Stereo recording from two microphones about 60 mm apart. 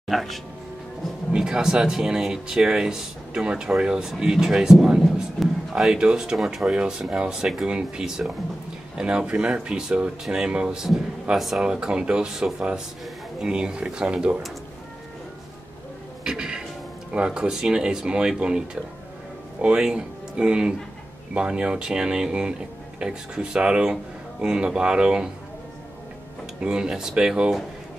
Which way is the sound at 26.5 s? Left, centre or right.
Centre.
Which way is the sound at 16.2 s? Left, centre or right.
Centre.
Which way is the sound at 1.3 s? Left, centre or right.
Centre.